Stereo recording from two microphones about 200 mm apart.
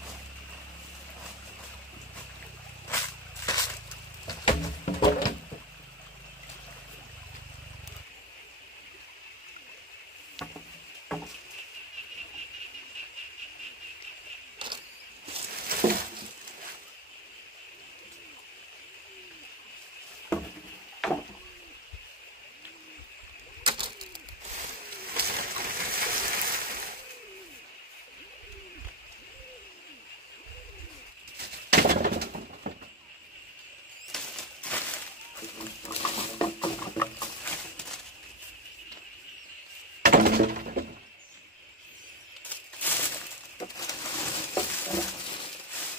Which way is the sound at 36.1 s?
25° left (ahead or behind).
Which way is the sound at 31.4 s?
50° right (ahead or behind).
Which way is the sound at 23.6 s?
25° right (ahead or behind).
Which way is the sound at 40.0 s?
45° right (ahead or behind).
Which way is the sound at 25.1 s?
50° right (ahead or behind).